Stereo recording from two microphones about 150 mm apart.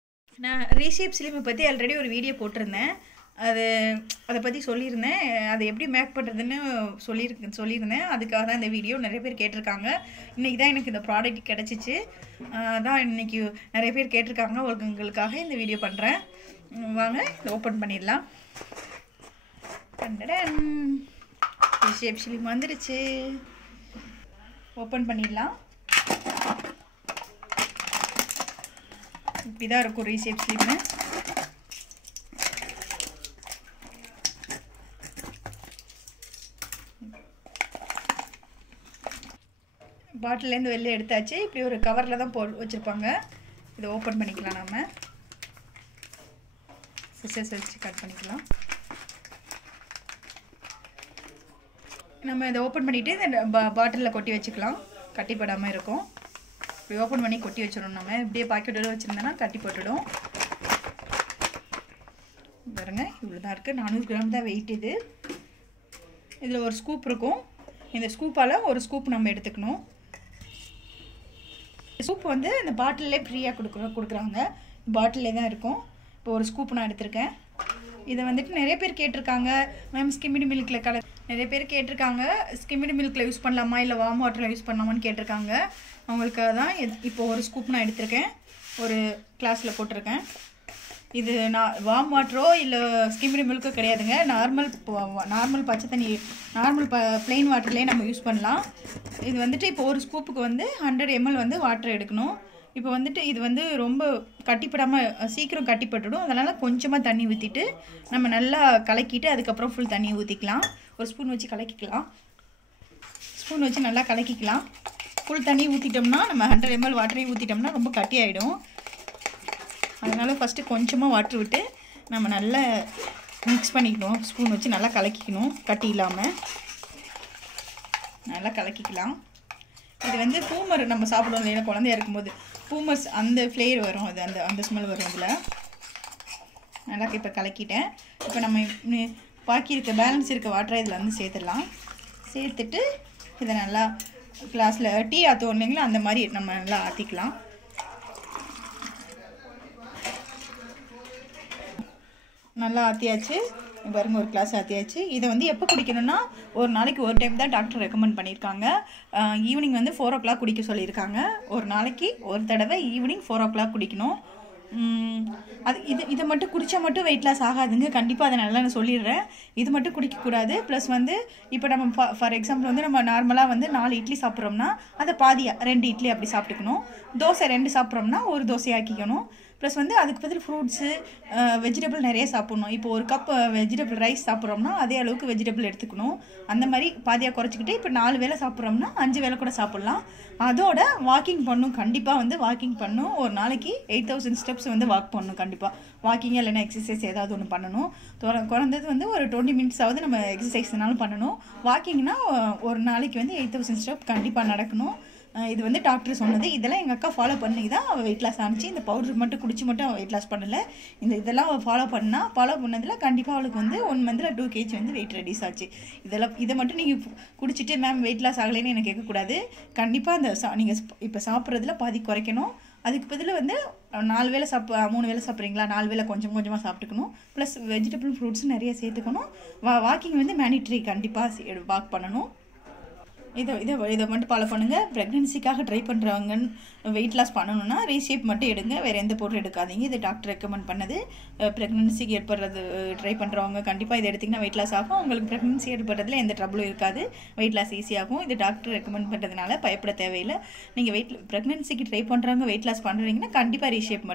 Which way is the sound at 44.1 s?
65° right (ahead or behind).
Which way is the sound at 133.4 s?
75° right (ahead or behind).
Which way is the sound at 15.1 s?
70° right (ahead or behind).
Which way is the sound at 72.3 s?
55° right (ahead or behind).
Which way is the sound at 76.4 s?
60° right (ahead or behind).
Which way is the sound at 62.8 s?
60° right (ahead or behind).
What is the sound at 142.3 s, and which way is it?
A woman's voice, 65° right (ahead or behind).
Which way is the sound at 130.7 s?
75° right (ahead or behind).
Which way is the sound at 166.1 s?
55° right (ahead or behind).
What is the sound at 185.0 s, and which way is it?
Speech, 55° right (ahead or behind).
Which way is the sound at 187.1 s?
55° right (ahead or behind).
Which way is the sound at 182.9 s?
55° right (ahead or behind).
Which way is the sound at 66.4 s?
70° right (ahead or behind).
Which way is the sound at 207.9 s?
60° right (ahead or behind).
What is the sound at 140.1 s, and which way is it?
A woman's voice, 65° right (ahead or behind).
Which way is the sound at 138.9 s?
60° right (ahead or behind).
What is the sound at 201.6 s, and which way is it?
Speech, 55° right (ahead or behind).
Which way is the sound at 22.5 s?
65° right (ahead or behind).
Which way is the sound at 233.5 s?
55° right (ahead or behind).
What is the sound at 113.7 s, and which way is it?
Speech, 25° right (ahead or behind).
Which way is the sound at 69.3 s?
65° right (ahead or behind).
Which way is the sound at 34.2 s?
70° right (ahead or behind).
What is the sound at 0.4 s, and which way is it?
A woman's voice, 75° right (ahead or behind).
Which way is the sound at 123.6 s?
45° right (ahead or behind).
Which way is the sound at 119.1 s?
50° right (ahead or behind).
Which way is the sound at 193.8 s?
55° right (ahead or behind).